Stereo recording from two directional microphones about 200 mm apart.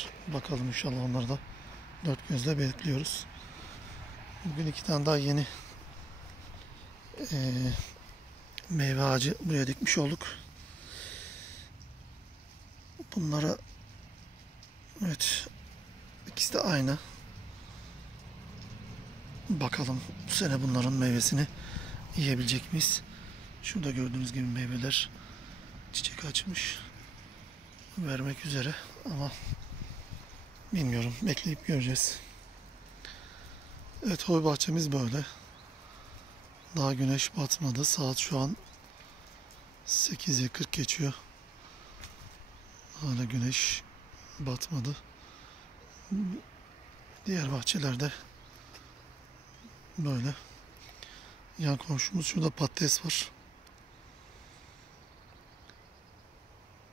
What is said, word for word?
Bakalım inşallah onları da dört gözle bekliyoruz. Bugün iki tane daha yeni e, meyve ağacı buraya dikmiş olduk. Bunlara evet, ikisi de aynı. Bakalım bu sene bunların meyvesini yiyebilecek miyiz? Şurada gördüğünüz gibi meyveler çiçek açmış, vermek üzere ama bilmiyorum, bekleyip göreceğiz. Evet, hobi bahçemiz böyle. Daha güneş batmadı. Saat şu an sekizi kırk geçiyor. Hala güneş batmadı. Diğer bahçelerde böyle. Yan komşumuz, şurada patates var.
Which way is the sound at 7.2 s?
15° left (ahead or behind).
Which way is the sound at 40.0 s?
5° left (ahead or behind).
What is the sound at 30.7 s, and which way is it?
Speech, centre (ahead or behind).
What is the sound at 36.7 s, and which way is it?
Speech, 5° left (ahead or behind).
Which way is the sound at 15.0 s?
10° left (ahead or behind).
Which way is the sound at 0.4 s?
10° left (ahead or behind).